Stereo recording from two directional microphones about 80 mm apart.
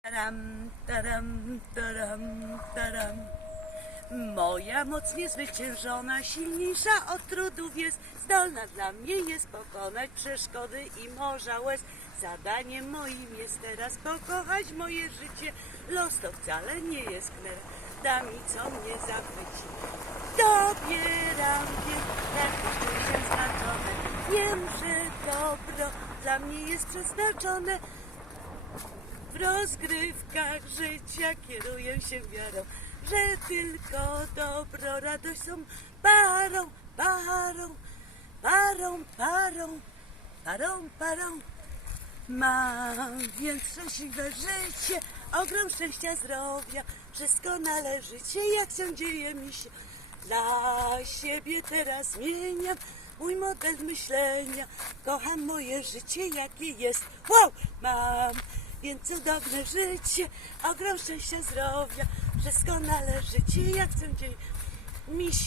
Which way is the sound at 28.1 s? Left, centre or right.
Centre.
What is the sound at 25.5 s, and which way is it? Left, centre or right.
Speech, right.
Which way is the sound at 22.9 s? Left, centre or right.
Left.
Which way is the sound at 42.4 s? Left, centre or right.
Left.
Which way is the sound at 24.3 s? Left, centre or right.
Right.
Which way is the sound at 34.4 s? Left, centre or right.
Right.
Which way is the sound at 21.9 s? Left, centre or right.
Left.